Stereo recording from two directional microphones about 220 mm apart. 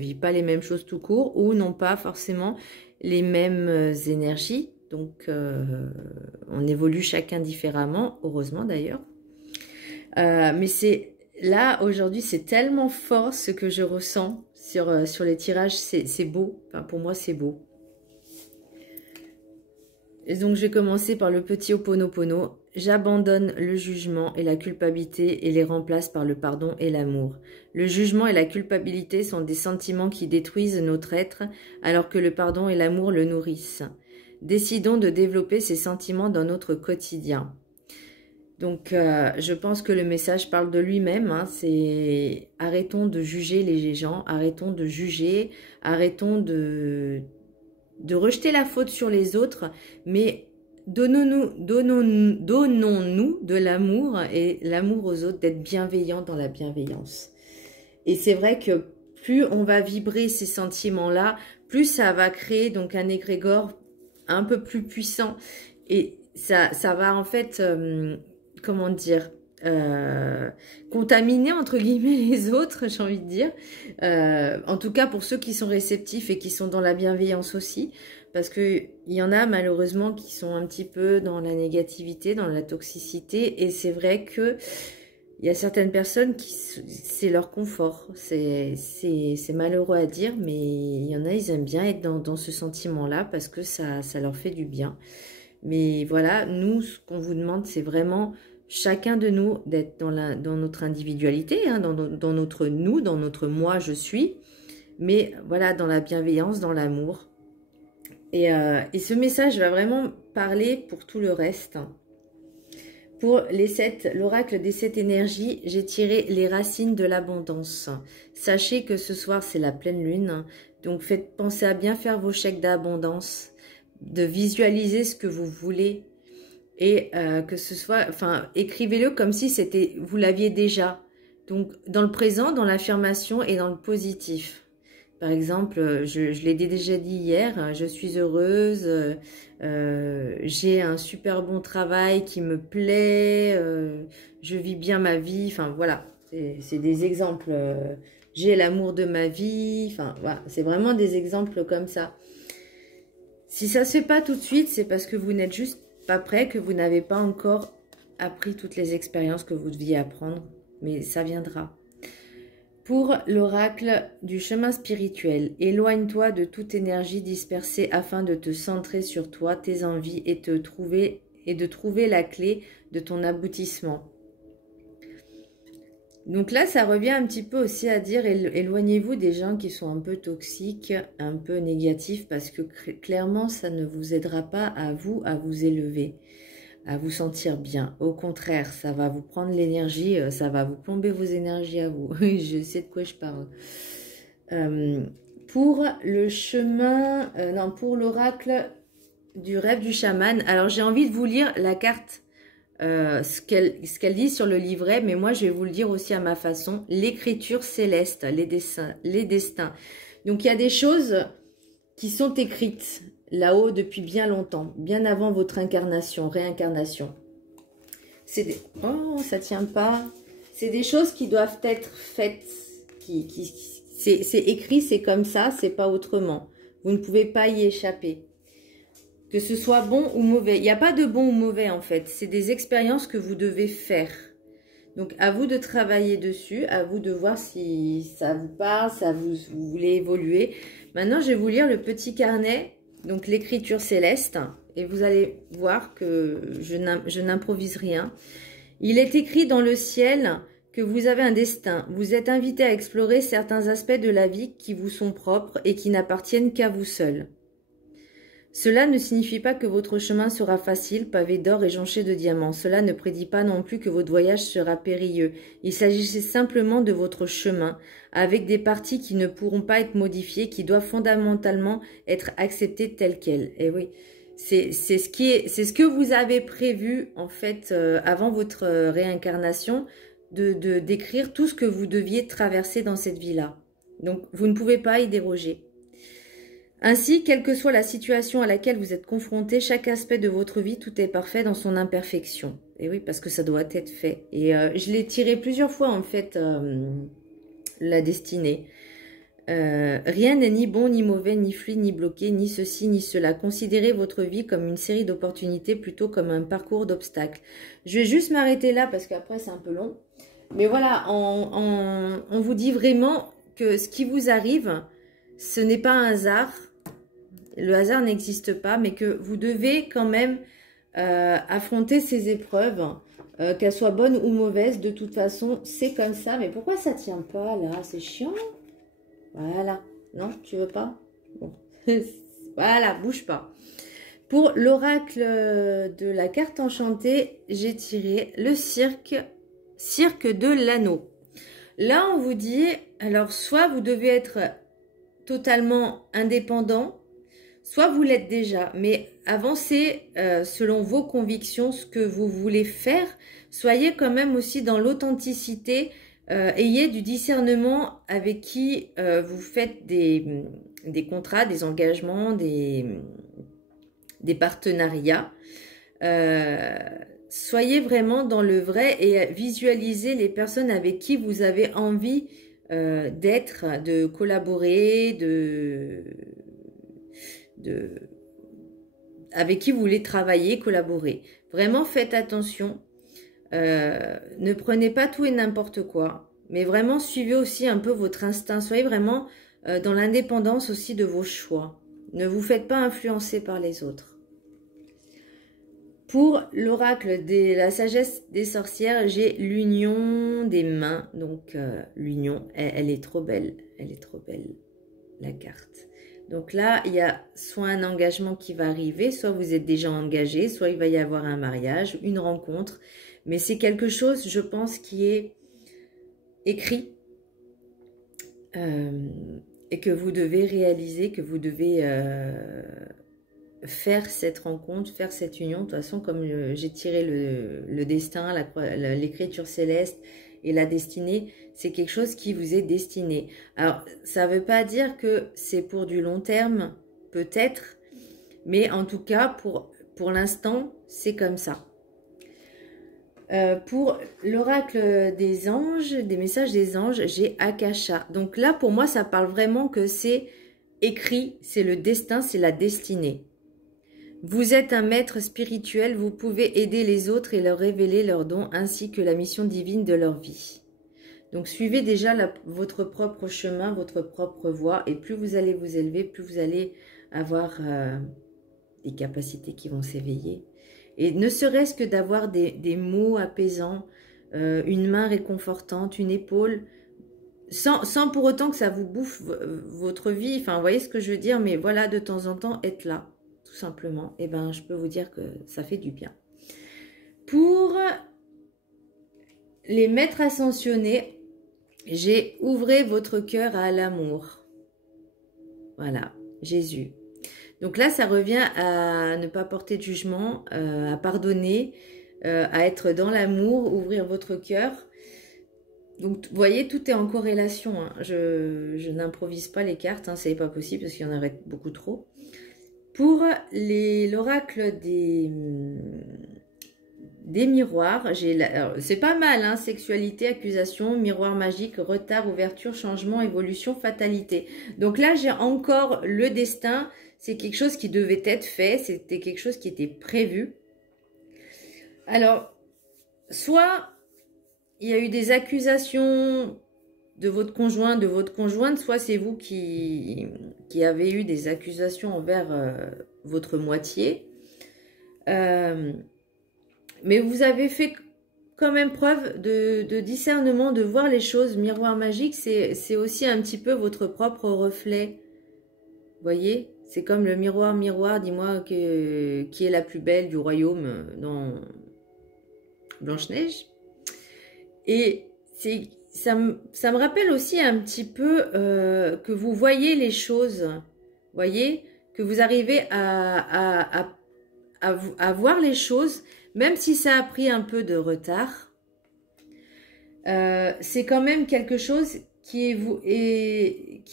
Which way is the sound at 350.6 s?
45° right (ahead or behind).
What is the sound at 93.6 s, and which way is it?
Speech, 45° right (ahead or behind).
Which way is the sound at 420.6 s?
45° right (ahead or behind).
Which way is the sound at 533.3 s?
50° right (ahead or behind).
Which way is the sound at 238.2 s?
25° right (ahead or behind).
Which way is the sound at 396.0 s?
35° right (ahead or behind).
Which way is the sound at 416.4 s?
50° right (ahead or behind).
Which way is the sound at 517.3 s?
50° right (ahead or behind).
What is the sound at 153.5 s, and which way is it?
Speech, 50° right (ahead or behind).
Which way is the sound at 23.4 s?
45° right (ahead or behind).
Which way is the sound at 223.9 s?
45° right (ahead or behind).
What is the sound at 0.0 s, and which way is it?
Speech, 45° right (ahead or behind).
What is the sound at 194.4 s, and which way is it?
A woman's voice, 35° right (ahead or behind).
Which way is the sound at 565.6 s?
45° right (ahead or behind).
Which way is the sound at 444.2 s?
45° right (ahead or behind).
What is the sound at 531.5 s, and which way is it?
Music, 45° right (ahead or behind).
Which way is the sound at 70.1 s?
50° right (ahead or behind).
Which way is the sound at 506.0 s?
50° right (ahead or behind).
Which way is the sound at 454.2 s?
50° right (ahead or behind).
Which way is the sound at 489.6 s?
45° right (ahead or behind).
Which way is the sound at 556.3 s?
45° right (ahead or behind).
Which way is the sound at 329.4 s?
30° right (ahead or behind).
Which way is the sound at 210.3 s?
45° right (ahead or behind).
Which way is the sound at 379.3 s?
50° right (ahead or behind).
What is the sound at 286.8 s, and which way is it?
A woman's voice, 45° right (ahead or behind).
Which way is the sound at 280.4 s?
45° right (ahead or behind).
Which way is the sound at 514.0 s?
45° right (ahead or behind).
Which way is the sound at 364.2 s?
50° right (ahead or behind).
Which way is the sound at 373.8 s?
45° right (ahead or behind).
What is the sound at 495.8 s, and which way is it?
Speech, 45° right (ahead or behind).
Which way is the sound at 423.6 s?
45° right (ahead or behind).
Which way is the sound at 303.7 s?
45° right (ahead or behind).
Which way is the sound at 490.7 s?
45° right (ahead or behind).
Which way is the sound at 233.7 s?
50° right (ahead or behind).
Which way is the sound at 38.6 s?
45° right (ahead or behind).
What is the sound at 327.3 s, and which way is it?
Speech, 30° right (ahead or behind).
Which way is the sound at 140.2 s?
45° right (ahead or behind).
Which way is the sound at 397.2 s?
45° right (ahead or behind).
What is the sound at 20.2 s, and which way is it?
Speech, 50° right (ahead or behind).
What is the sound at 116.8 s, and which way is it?
Speech, 45° right (ahead or behind).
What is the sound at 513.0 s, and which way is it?
Speech, 45° right (ahead or behind).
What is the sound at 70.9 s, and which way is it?
Speech, 45° right (ahead or behind).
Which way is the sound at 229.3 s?
40° right (ahead or behind).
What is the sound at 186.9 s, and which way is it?
A woman's voice, 45° right (ahead or behind).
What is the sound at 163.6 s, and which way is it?
Speech, 50° right (ahead or behind).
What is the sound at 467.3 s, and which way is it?
Speech, 50° right (ahead or behind).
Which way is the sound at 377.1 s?
50° right (ahead or behind).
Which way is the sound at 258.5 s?
45° right (ahead or behind).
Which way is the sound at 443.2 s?
45° right (ahead or behind).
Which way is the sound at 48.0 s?
45° right (ahead or behind).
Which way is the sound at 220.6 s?
35° right (ahead or behind).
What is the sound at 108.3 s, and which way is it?
Speech, 35° right (ahead or behind).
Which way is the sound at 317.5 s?
45° right (ahead or behind).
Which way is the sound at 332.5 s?
35° right (ahead or behind).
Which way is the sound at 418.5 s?
50° right (ahead or behind).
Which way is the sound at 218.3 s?
40° right (ahead or behind).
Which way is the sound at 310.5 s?
25° right (ahead or behind).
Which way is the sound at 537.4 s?
50° right (ahead or behind).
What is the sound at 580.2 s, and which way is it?
A woman's voice, 50° right (ahead or behind).